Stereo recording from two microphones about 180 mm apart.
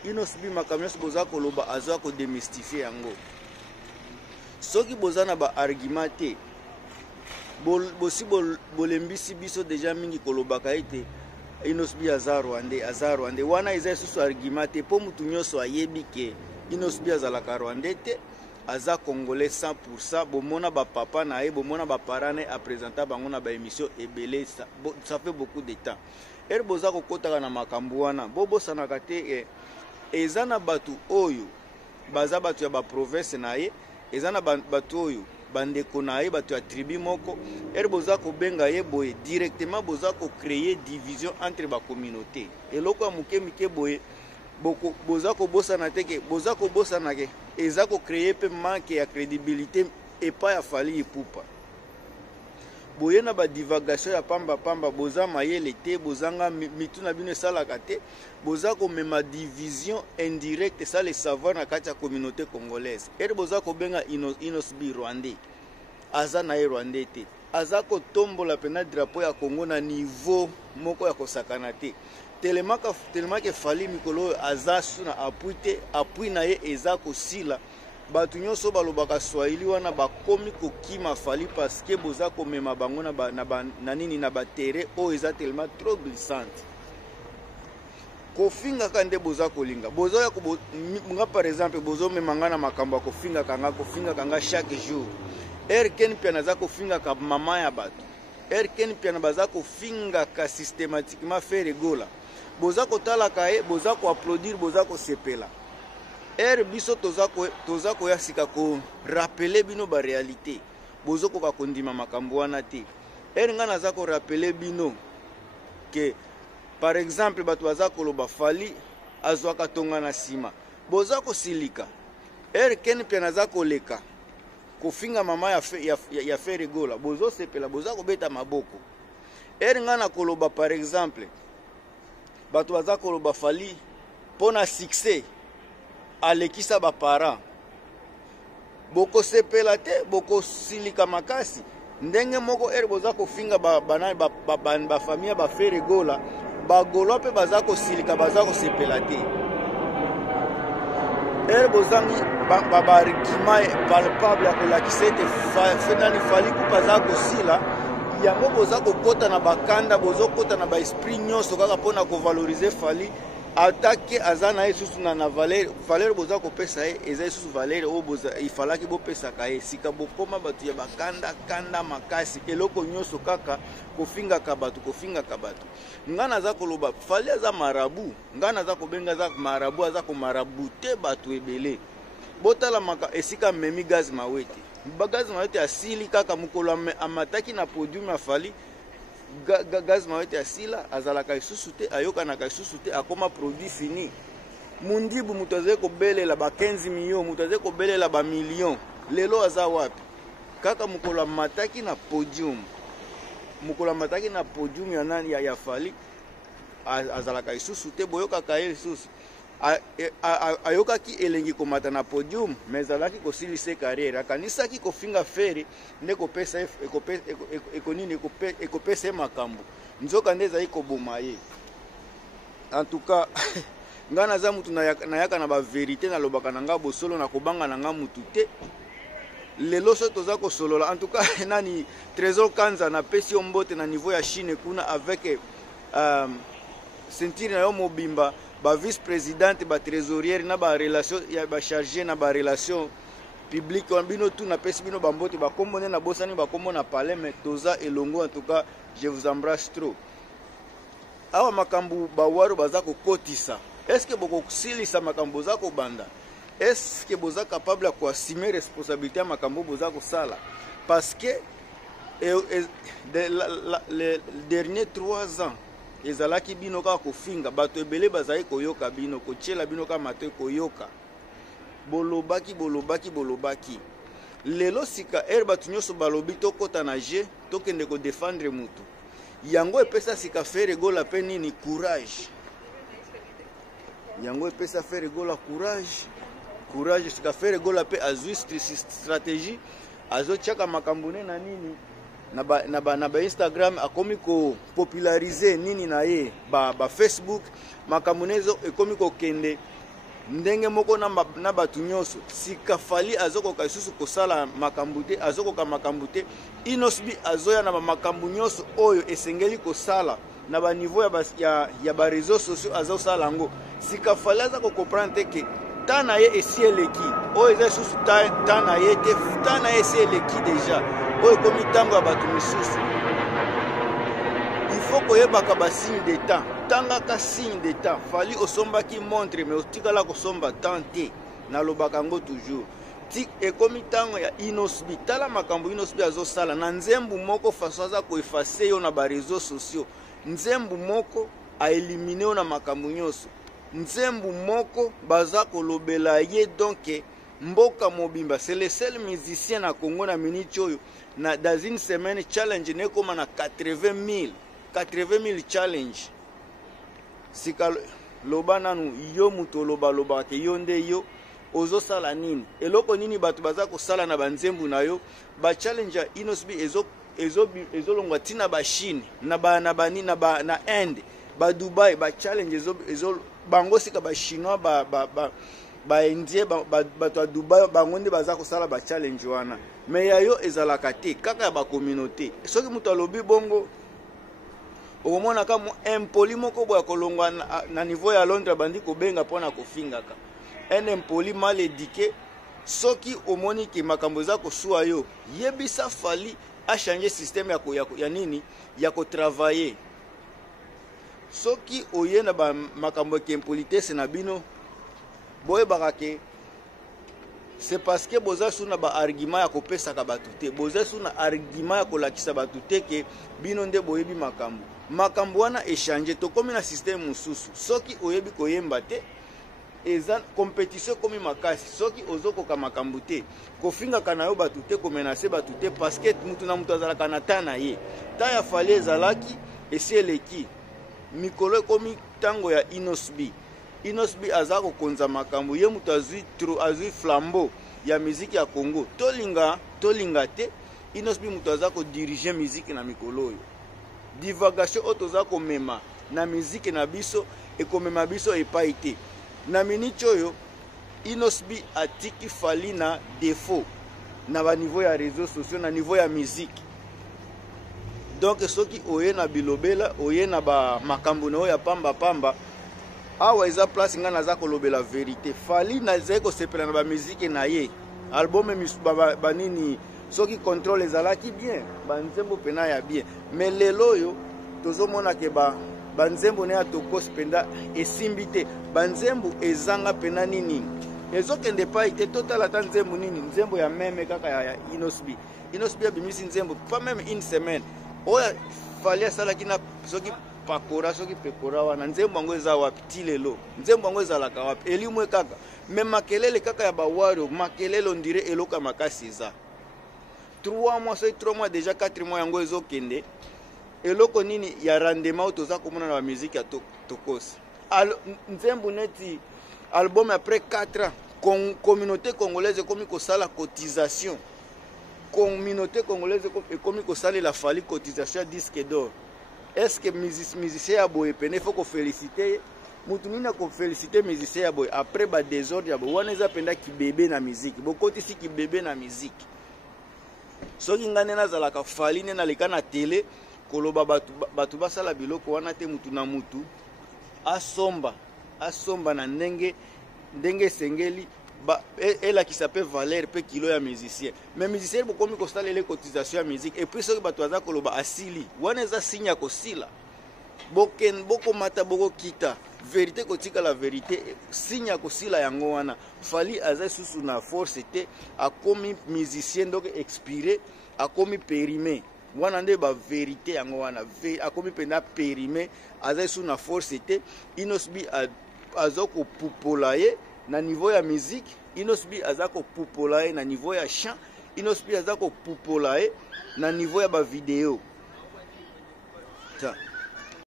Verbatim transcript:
ino subi makamyo boza koloba aza ko démystifier yango soki boza na ba argument te bol bosi bol bolembisi biso déjà mingi kolobaka ite ino subi aza Rwandais aza Rwandais wana eza susu argument te po mutu nyoso ayebi ke ino subi azala ka Rwandais te aza congolais cent pour cent bomona ba papa na ye bomona ba parents na présenter bango na ba émission ebele ça, ça fait beaucoup de temps er boza ko kotaka na makambo wana bobo sanaka te eh, ezana batu oyo baza batu ya ba province na ye ezana batu oyo bandeko na ye batu ya tribu moko er boza ko benga ye boye directement boza ko créer division entre ba communauté eloko ya muke mike boye boko boza ko bosana te ke boza ko bosana ke eza ko créer pe manque ya crédibilité et pas ya fali ipupa boye na ba divagation ya pamba pamba boza mayele te bozanga mituna bino salaka te boza ko mema division indirecte ça le savoir na kati ya communauté congolaise et boza ko benga ino inosbi Rwandais aza na Rwandais te aza ko tombola pena drapeau ya Congo na niveau moko ya kosakana te tellement que tellement que fali mikolo aza suna apuite apui na ye eza ko sila batu nyonso balobaka Swahili wana bakomi kokima fali parce que boza ko mema bango na ba, na ba, na nini na ba terre o eza tellement trop glissante kofinga kande boza kolinga bozo ya ko nga par exemple bozo memanga na makambo kofinga kanga kofinga kanga chaque jour erken pia naza kofinga ka mama ya batu erken pia na baza kofinga ka systématiquement faire regola boza ko tala kae boza ko applaudir boza ko sepela er biso toza ko toza ko yasika ko rappeler bino ba réalité bozo ko ka kondima makambo wana te er nga naza ko rappeler bino que par exemple batu baza ko loba fali azwa katonga na sima boza ko silika er ken pia naza ko leka kofinga mama ya fe, ya, ya, ya faire gola bozo sepela boza ko beta maboko er nga na koloba par exemple batu baza koloba fali pona succès alekisa ba parents boko sepela te boko silika makasi ndenge moko er boza ko finga ba bana ba ba, ba, ba famille ba faire gola ba golo pe baza ko silika baza ko sepela te er bozangi ba ba, ba rikima palpable ya kolakisa te fenani fali ku baza ko sila yango boza ko kota na bakanda bozo kota na ba esprit nyonso kaka pona ko valoriser fali attaque azana esusu na na valeur valeur boza ko pesa e eza esusu valeur o boza ifalaki bo pesa ka e sika bokoma batu ya bakanda kanda makasi eloko nyonso kaka kofinga ka batu kofinga ka batu ngana za koloba fali za marabu ngana za ko benga za marabu za ko marabute batu ebele botala maka esika memi gaz mawete bagaz mawete asili kaka mukolo amataki na podium ya fali Ga, ga, gaz mawete asila azalaka isusu te ayoka na isusu te akoma produit fini mundibu mutaze ko belela ba quinze millions mutaze ko belela ba millions lelo aza wapi kaka mukolo mataki na podium mukolo mataki na podium ya nani ya, ya fali azalaka isusu te boyoka ka isusu ayoka ki elengi komata na podium mezalaki ko silise carrière kanisa ki ko finga fere ndeko pesa eko eko nini eko pesa makambo nzoka ndeza iko bomaye en tout cas ngana za mutu na yaka na, yaka na ba vérité na lobaka na nga bosolo na kobanga na nga mutu te lelo so toza ko solola en tout cas nani Trésor Kanza na pesi ombote na niveau ya Chine kuna avec euh sentir na yo mobimba ba vice-présidente ba trésorière na ba relation ya ba chargé na ba relation publique on bino tout na pesi bino bambote ba kombone na bosani ba kombo na palais mais toza elongo en tout cas je vous embrasse trop awa makambu ba waro baza ko kotisa est-ce que boko kusilisa makambo za ko banda est-ce que boza capable ya ko assumer responsabilité ya makambo boza ko sala parce que et, et, de, la, la, les derniers trois ans ezalaki bino ka kofinga bato ebele bazai koyoka bino kochela bino ka mato koyoka bolobaki bolobaki bolobaki lelo sika er batu nyoso balobi to kota na je to kende ko défendre mutu yango epesa sika faire gola pe nini courage yango epesa faire gola courage courage sika faire gola pe azui stratégie azo chaka makambune na nini na ba na ba, na ba Instagram akomi ko populariser nini na ye ba ba Facebook makamunezo ekomi ko kende ndenge moko na batu nyonso sika fali azoko kaisusu kosala makambo te azoko ka makambo te Inos B azoya na makambo nyonso oyo esengeli kosala na ba niveau ya ba, ya, ya ba réseaux sociaux azosala ngo sika fali azako comprendre ke tana ye esieleki oyo eza susu tana ye te tana ye esieleki déjà oyo komi tango ya batu misusu il faut koyebaka ba signe de temps tanga ka signe de temps fali osomba ki montre mais otikala kosomba tante na lobaka ngo toujours tik ekomi tango ya Inos B tala makambo Inos B azosala na nzembu moko façon za ko effacer yo na ba réseaux sociaux nzembu moko a éliminer yo na makambo nyonso nzembu moko baza kolobela ye donc Mboka Mobimba c'est le seul musicien na Congo na minute oyo na dans une semaine challenge ne koma na quatre-vingt mille quatre-vingt mille challenge sika loba nanu yo muto loba loba ke yo nde yo ozo sala nini eloko nini batu baza ko sala na banzembu na yo ba challenge Inos B ezo ezo ezo longwa tina ba Chine na ba na bani na ba na Inde ba Dubai ba challenge ezo ezo bango sika ba Chinois ba ba ba ba Indie ba bato Dubai bango nde baza ko sala ba challenge wana mais ya yo ezalaka te kaka ba communauté soki muto lobi bongo okomona kama impoli moko boya kolongwa na, na niveau ya Londres bandi ko benga pona ko fingaka un impoli mal éduqué soki omoni ki makambo za ko suwa yo yebisa fali a changer système ya ko ya, ya nini ya ko travailler soki oyena ba makambo ke impolitesse na bino boye barake c'est parce que boza suna ba argument ya ko pesa ka batute boza suna argument ya ko lakisa batute ke bino nde boyebi makambo makambo wana échanger to komi na système mususu soki oyebi koyemba te eza compétition komi makasi soki ozoko ka makambo te kofinga kana yo batute ko menacer batute parce que mutu na mutu azala kana tana ye ta ya fali ezalaki esieleki mikolo komi tango ya Inos B Inos B azako konza makambo ye mutu azui tro azui flambeau ya musique ya Congo tolinga tolinga te Inos B mutu azako diriger musique na mikolo yo divagation otozako mema na musique na biso e komema biso epai te na minute oyo Inos B atiki fali na défaut na ba niveau ya réseaux sociaux na niveau ya musique donc soki oye na bilobela oye na ba makambo na ya pamba pamba awa eza place nga naza kolobela vérité fali na zeko sepela na ba musique na ye album ba banini soki contrôle ezalaki bien banzembo pena ya bien mais lelo yo tozomona ke ba banzembo ne atoko spenda esimbite banzembo ezanga pena nini ezokende pa ite total ata nzembo nini nzembo ya meme kaka ya Inos B Inos B abimisi nzembo pas même une semaine oya fali asala kina soki pakora soki pekora wana nzembo ngo eza wapi tilelo nzembo ngo ezalaka wapi elimwe kaka même makelele kaka ya bawaro makelele ondire eloka makasi eza trois mois c'est trois mois déjà quatre mois yango ezokende eloko nini ya rendement toza komona na musique ya tokosi al nzembo neti album après quatre ans con communauté congolaise comme ko sala cotisation communauté congolaise comme ko sala la fali cotisation disque d'or est-ce que musicien ya boye pene faut ko féliciter mutu nina ko féliciter musicien ya boye après ba désordre ya boye wana eza penda ki bébé na musique bokotisi ki bébé na musique soki ngane nazalaka fali ne na leka na télé koloba batu batu basala biloko wana te mutu na mutu asomba asomba na ndenge ndenge sengeli ba ela qui s'appelle Valère pe kilo ya musicien mais musicien bokomi ko sala les cotisations ya musique et puis soki batu aza koloba asili wana eza sinya ko sila boken boko mata boko kita vérité kotika la vérité sinya ko sila yango wana fali aza susu na force te akomi musicien donc expiré akomi périmé wana nde ba vérité yango wana akomi pena périmé aza susu na force te Inos B azoko pupolaye na niveau ya musique Inos B azako pupolaye na niveau ya chant Inos B azako pupolaye na niveau ya ba vidéo ta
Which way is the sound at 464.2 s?
5° left (ahead or behind).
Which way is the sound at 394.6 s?
Centre (ahead or behind).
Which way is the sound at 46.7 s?
5° left (ahead or behind).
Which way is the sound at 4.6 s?
Centre (ahead or behind).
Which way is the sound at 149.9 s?
25° right (ahead or behind).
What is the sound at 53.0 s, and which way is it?
Speech, 10° left (ahead or behind).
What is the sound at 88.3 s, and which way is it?
Speech, 5° left (ahead or behind).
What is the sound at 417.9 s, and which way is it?
Speech, centre (ahead or behind).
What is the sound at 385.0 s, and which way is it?
A man's voice, 5° right (ahead or behind).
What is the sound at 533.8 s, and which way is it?
A man's voice, 10° right (ahead or behind).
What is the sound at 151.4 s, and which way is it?
Speech, 10° left (ahead or behind).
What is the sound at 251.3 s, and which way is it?
Speech, centre (ahead or behind).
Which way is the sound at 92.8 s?
5° right (ahead or behind).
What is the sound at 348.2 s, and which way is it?
A man's voice, centre (ahead or behind).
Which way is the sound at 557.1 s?
15° right (ahead or behind).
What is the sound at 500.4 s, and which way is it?
Speech, 5° right (ahead or behind).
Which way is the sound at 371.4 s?
5° left (ahead or behind).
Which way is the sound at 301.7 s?
Centre (ahead or behind).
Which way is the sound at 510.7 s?
Centre (ahead or behind).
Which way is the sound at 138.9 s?
5° left (ahead or behind).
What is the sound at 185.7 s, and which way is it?
A man's voice, 5° right (ahead or behind).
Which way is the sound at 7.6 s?
Centre (ahead or behind).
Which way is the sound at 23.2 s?
Centre (ahead or behind).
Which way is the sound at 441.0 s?
Centre (ahead or behind).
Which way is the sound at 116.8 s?
Centre (ahead or behind).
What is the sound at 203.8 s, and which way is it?
A man's voice, 5° left (ahead or behind).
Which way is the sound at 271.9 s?
Centre (ahead or behind).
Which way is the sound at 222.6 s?
5° left (ahead or behind).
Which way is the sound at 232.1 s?
Centre (ahead or behind).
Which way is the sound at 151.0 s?
25° right (ahead or behind).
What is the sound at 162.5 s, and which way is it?
Speech, 5° right (ahead or behind).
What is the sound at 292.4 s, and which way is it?
A man's voice, 10° right (ahead or behind).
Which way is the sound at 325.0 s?
5° left (ahead or behind).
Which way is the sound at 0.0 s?
10° left (ahead or behind).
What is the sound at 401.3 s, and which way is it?
A man's voice, 5° right (ahead or behind).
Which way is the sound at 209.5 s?
Centre (ahead or behind).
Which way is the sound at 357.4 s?
Centre (ahead or behind).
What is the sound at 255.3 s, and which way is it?
Speech, 5° left (ahead or behind).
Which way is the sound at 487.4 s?
Centre (ahead or behind).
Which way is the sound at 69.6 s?
Centre (ahead or behind).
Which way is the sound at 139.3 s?
5° left (ahead or behind).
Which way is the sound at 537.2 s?
Centre (ahead or behind).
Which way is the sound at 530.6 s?
5° left (ahead or behind).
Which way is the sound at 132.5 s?
5° left (ahead or behind).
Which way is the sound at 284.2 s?
15° left (ahead or behind).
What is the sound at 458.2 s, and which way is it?
A man's voice, centre (ahead or behind).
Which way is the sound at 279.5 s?
Centre (ahead or behind).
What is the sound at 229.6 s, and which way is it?
A man's voice, centre (ahead or behind).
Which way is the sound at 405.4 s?
Centre (ahead or behind).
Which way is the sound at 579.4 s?
Centre (ahead or behind).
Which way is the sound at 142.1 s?
5° left (ahead or behind).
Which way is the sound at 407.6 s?
5° right (ahead or behind).